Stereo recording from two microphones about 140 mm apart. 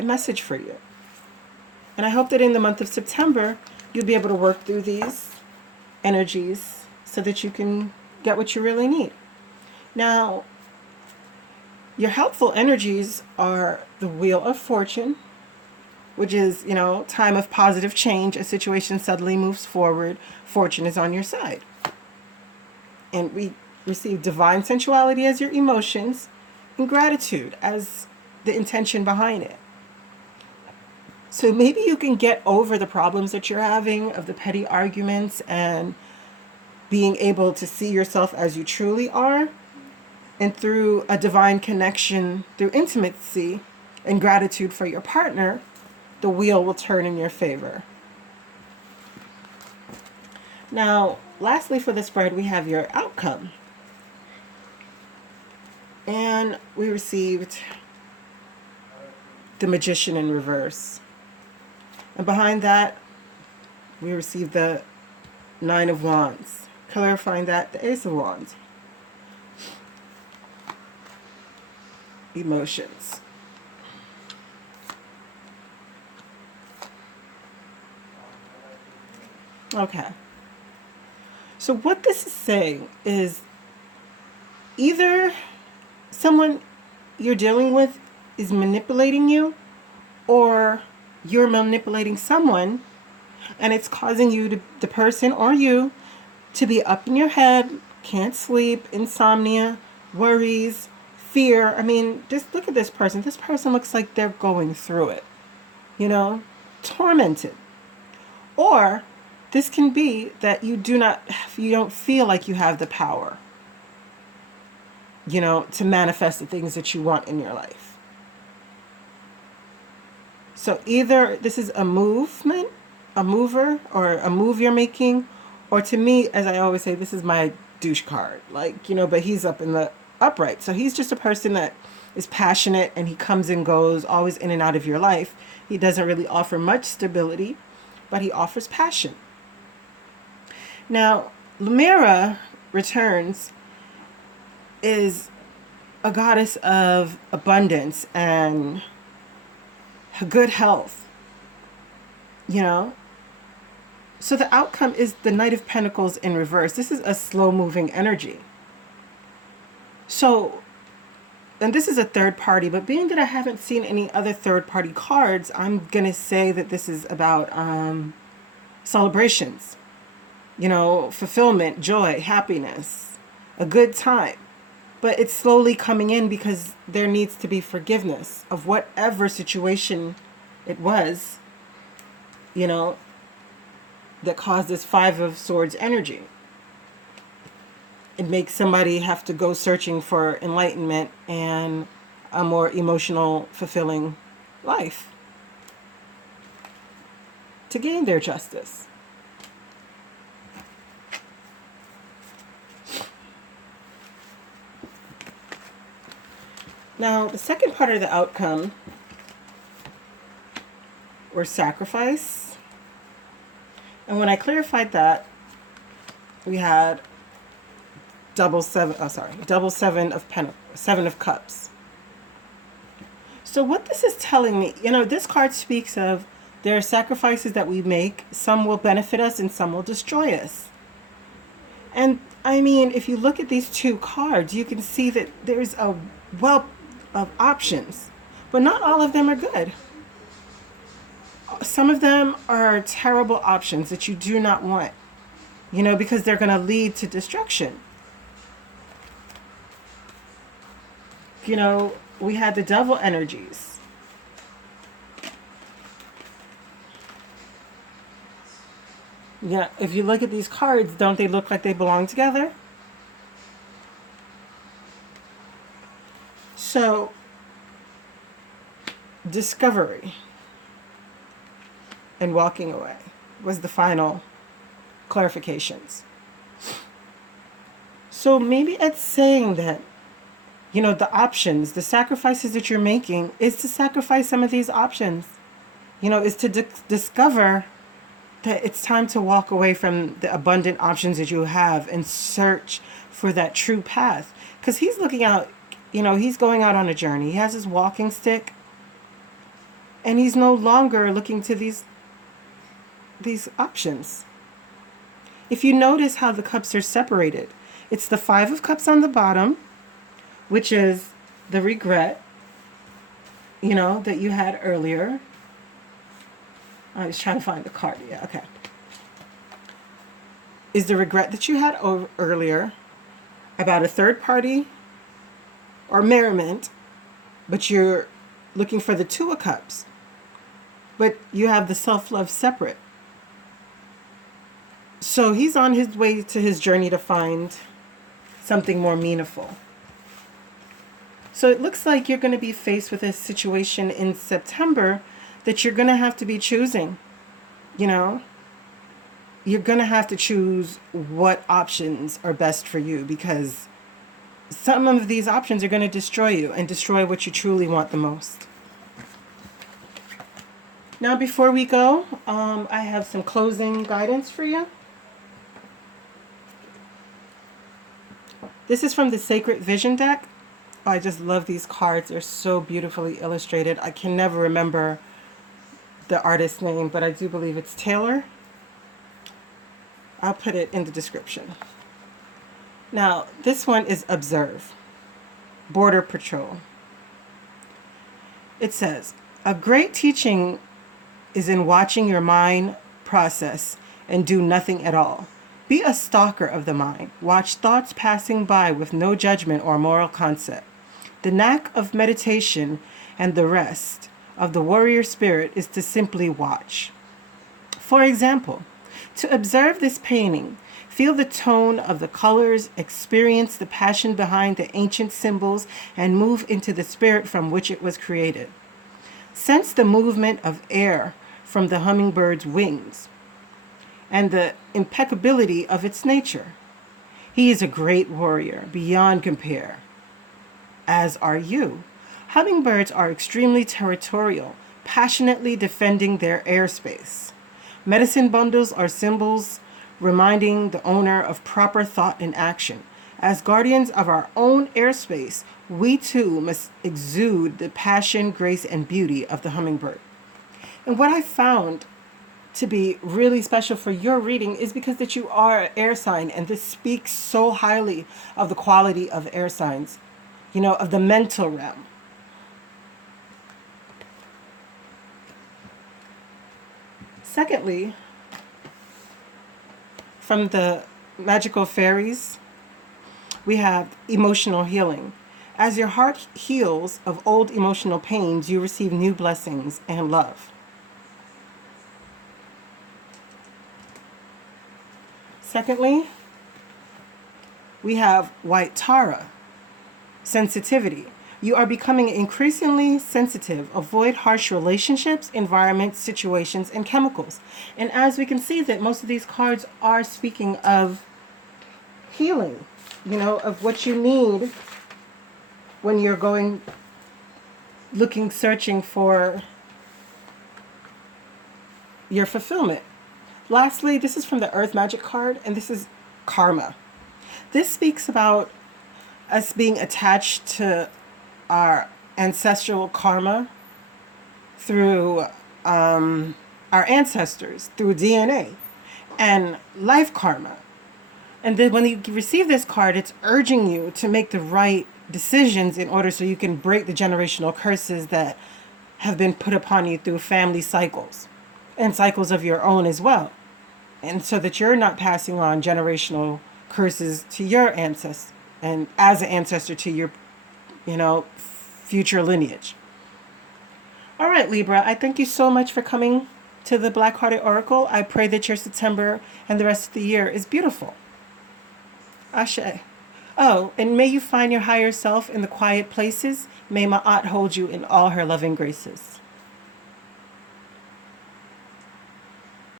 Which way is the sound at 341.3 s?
75° right (ahead or behind).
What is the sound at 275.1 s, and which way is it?
Speech, 50° right (ahead or behind).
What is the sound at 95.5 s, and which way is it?
Speech, 55° right (ahead or behind).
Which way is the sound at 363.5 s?
35° right (ahead or behind).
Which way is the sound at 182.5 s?
65° right (ahead or behind).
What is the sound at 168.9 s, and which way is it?
Speech, 70° right (ahead or behind).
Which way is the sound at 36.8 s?
50° right (ahead or behind).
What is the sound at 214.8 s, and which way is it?
Speech, 60° right (ahead or behind).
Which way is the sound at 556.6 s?
60° right (ahead or behind).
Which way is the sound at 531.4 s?
65° right (ahead or behind).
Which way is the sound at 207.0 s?
50° right (ahead or behind).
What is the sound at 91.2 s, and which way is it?
Speech, 75° right (ahead or behind).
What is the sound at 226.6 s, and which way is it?
Speech, 55° right (ahead or behind).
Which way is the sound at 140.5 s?
75° right (ahead or behind).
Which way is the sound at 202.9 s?
60° right (ahead or behind).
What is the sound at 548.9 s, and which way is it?
A woman's voice, 55° right (ahead or behind).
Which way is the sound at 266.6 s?
60° right (ahead or behind).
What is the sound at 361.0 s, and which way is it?
Speech, 75° right (ahead or behind).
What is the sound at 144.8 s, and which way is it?
A woman's voice, 65° right (ahead or behind).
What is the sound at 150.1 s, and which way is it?
A woman's voice, 65° right (ahead or behind).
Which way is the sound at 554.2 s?
65° right (ahead or behind).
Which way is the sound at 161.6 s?
70° right (ahead or behind).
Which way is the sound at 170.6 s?
65° right (ahead or behind).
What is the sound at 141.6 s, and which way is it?
Speech, 70° right (ahead or behind).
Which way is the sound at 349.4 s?
65° right (ahead or behind).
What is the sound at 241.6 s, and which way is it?
Speech, 70° right (ahead or behind).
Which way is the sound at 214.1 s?
70° right (ahead or behind).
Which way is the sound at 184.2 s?
45° right (ahead or behind).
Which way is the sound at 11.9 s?
60° right (ahead or behind).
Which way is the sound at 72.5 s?
70° right (ahead or behind).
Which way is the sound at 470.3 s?
55° right (ahead or behind).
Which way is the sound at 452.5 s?
55° right (ahead or behind).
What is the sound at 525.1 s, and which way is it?
Speech, 65° right (ahead or behind).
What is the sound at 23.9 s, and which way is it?
Speech, 55° right (ahead or behind).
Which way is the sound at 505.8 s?
30° right (ahead or behind).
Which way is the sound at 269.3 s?
55° right (ahead or behind).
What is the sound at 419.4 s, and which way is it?
Speech, 70° right (ahead or behind).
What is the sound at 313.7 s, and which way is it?
Speech, 75° right (ahead or behind).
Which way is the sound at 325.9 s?
60° right (ahead or behind).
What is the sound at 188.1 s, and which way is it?
Speech, 55° right (ahead or behind).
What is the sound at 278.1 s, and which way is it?
Speech, 55° right (ahead or behind).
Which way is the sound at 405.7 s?
70° right (ahead or behind).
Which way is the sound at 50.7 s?
55° right (ahead or behind).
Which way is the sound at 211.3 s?
65° right (ahead or behind).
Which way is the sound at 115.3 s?
55° right (ahead or behind).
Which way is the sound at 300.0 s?
65° right (ahead or behind).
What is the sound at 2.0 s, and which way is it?
Speech, 60° right (ahead or behind).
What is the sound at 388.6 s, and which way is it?
A woman's voice, 70° right (ahead or behind).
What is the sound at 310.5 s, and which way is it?
Speech, 90° right.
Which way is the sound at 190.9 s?
45° right (ahead or behind).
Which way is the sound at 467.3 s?
70° right (ahead or behind).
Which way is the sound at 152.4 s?
70° right (ahead or behind).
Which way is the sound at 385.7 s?
60° right (ahead or behind).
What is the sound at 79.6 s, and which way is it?
Speech, 50° right (ahead or behind).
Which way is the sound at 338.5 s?
70° right (ahead or behind).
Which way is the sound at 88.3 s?
55° right (ahead or behind).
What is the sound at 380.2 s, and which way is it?
Speech, 60° right (ahead or behind).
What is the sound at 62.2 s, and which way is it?
Speech, 60° right (ahead or behind).